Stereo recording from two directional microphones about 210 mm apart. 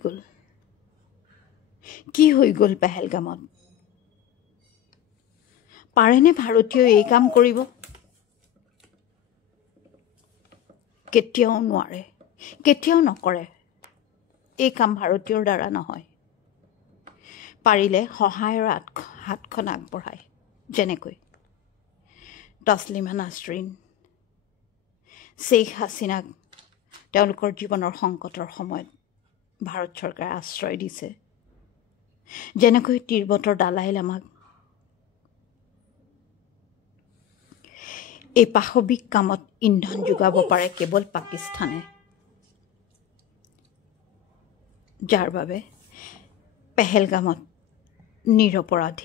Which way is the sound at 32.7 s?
45° left (ahead or behind).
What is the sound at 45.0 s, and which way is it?
A woman's voice, 40° left (ahead or behind).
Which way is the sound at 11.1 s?
40° left (ahead or behind).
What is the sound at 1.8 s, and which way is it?
A woman's voice, 40° left (ahead or behind).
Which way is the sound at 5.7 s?
40° left (ahead or behind).